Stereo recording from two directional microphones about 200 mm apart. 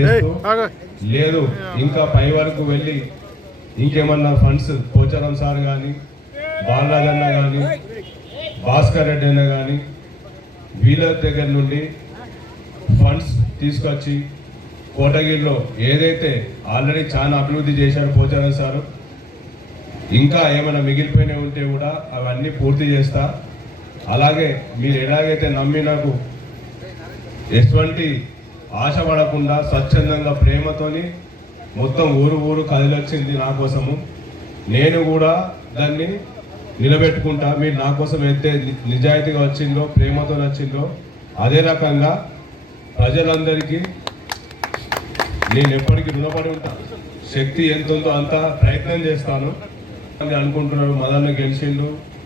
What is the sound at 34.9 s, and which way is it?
A man's voice, 50° left (ahead or behind).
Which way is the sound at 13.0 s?
50° left (ahead or behind).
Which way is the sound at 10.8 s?
50° left (ahead or behind).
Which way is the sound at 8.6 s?
50° left (ahead or behind).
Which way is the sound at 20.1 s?
50° left (ahead or behind).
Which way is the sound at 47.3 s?
50° left (ahead or behind).